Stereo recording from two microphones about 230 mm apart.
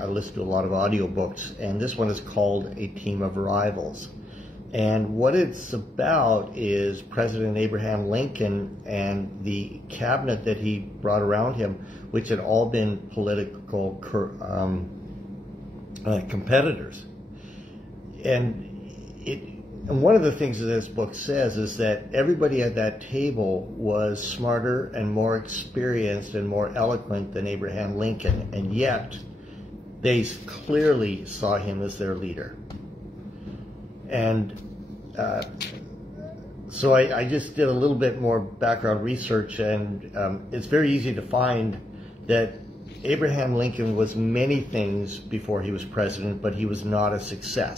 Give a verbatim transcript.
I listen to a lot of audiobooks, and this one is called A Team of Rivals. And what it's about is President Abraham Lincoln and the cabinet that he brought around him, which had all been political um, uh, competitors. And, it, and one of the things that this book says is that everybody at that table was smarter and more experienced and more eloquent than Abraham Lincoln, and yet they clearly saw him as their leader. And uh, so I, I just did a little bit more background research, and um, it's very easy to find that Abraham Lincoln was many things before he was president, but he was not a success.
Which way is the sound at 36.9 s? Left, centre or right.
Centre.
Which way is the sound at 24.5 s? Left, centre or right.
Centre.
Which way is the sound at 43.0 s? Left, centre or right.
Centre.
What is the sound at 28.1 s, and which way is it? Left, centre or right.
Speech, left.